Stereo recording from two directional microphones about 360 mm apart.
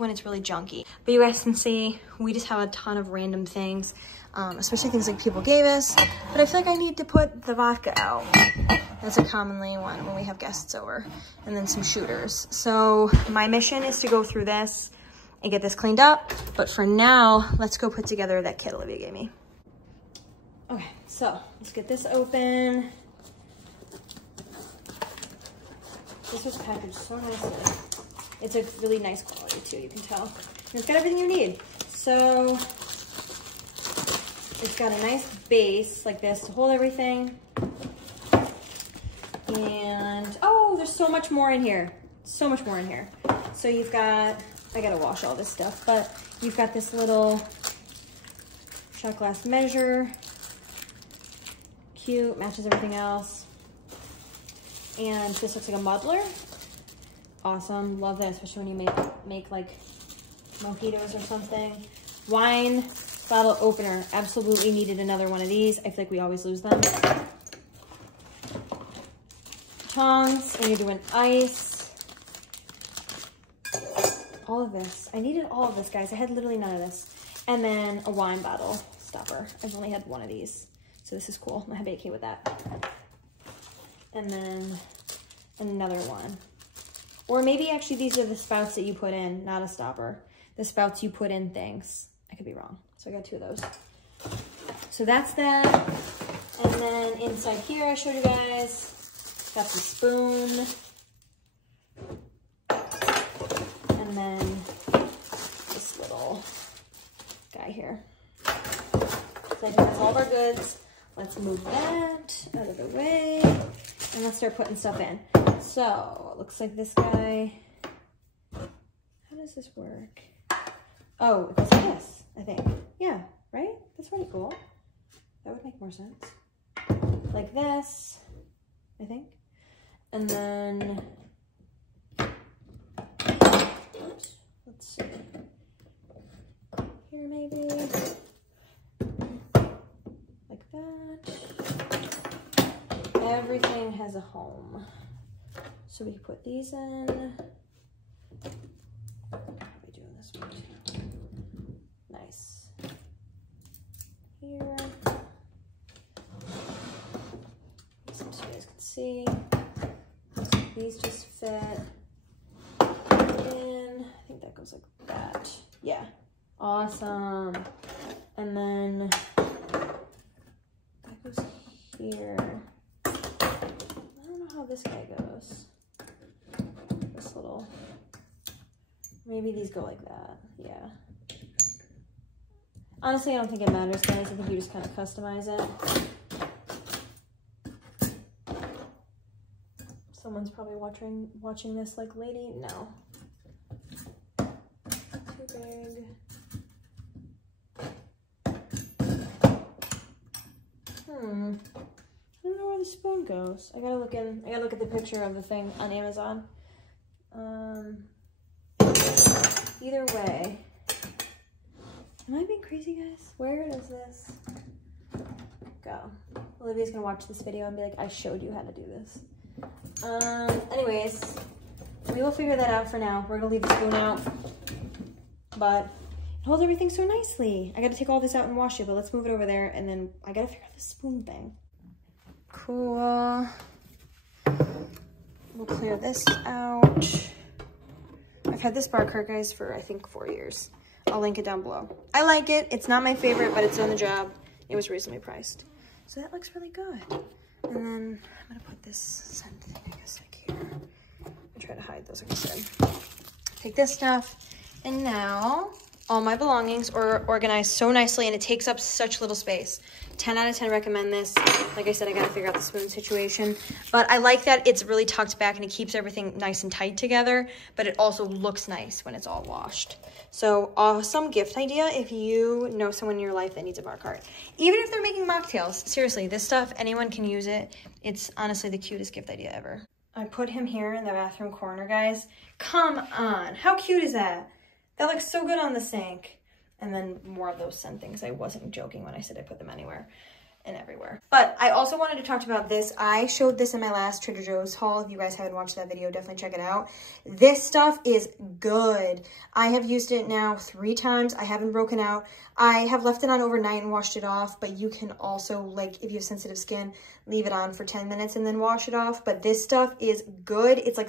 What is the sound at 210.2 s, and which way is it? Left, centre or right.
Dishes, centre.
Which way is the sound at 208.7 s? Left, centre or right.
Centre.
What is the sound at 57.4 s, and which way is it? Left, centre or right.
Speech, centre.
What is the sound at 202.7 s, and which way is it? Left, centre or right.
A woman's voice, centre.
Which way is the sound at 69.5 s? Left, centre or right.
Centre.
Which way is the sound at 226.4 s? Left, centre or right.
Centre.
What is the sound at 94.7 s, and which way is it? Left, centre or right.
Speech, left.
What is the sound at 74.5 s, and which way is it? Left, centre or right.
A woman's voice, centre.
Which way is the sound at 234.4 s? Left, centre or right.
Centre.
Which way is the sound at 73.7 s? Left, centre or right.
Centre.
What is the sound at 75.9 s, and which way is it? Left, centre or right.
A woman's voice, left.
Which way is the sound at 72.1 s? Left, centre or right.
Centre.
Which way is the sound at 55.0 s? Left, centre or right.
Centre.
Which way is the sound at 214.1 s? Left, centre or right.
Centre.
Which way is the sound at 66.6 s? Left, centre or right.
Centre.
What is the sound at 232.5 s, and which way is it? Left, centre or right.
Speech, centre.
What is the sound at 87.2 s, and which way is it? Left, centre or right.
A woman's voice, centre.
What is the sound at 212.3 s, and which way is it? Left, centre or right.
Speech, left.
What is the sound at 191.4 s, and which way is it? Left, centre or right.
A woman's voice, centre.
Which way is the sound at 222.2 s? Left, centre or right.
Centre.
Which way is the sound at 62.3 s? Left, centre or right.
Centre.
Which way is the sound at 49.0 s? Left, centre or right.
Left.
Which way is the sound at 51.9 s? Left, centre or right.
Centre.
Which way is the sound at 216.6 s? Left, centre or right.
Centre.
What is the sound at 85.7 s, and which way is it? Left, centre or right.
A woman's voice, centre.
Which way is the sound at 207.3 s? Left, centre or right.
Centre.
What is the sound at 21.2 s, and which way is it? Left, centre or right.
A woman's voice, centre.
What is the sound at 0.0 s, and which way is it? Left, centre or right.
A woman's voice, centre.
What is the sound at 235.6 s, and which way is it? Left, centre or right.
A woman's voice, centre.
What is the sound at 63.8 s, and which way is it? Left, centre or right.
Speech, centre.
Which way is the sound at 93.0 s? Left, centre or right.
Centre.